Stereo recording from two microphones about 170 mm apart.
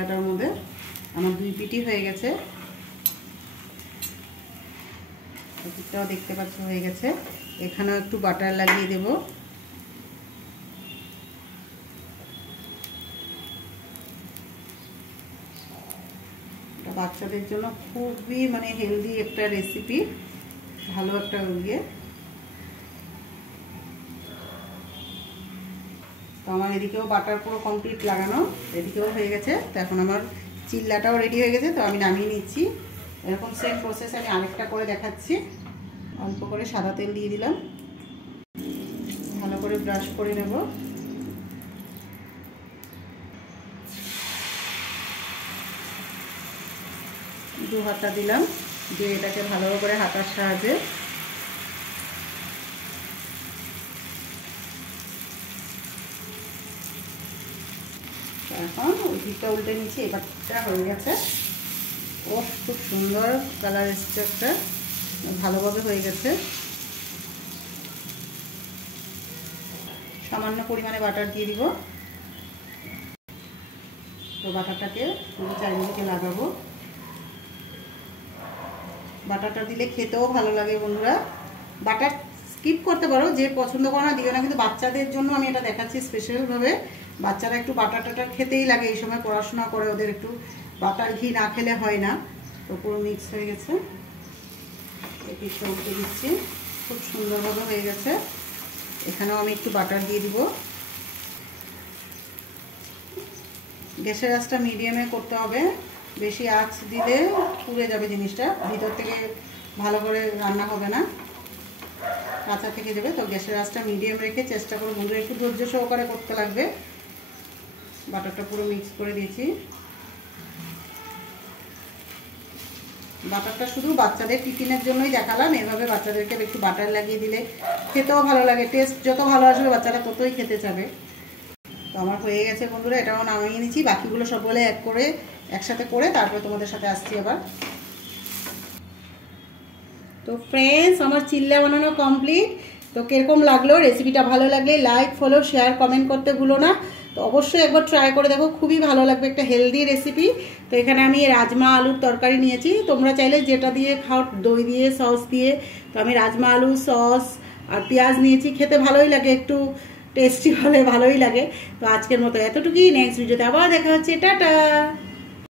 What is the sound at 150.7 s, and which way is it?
A woman's voice, 40° left (ahead or behind).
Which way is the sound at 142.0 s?
40° left (ahead or behind).